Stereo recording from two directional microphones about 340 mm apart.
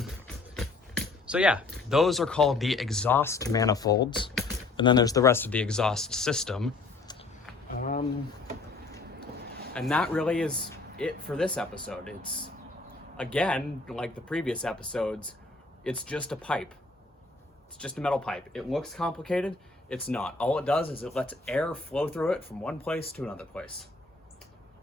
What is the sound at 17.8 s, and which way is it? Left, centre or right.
Speech, centre.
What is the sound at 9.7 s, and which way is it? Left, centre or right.
Speech, centre.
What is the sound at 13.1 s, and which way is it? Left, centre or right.
Speech, centre.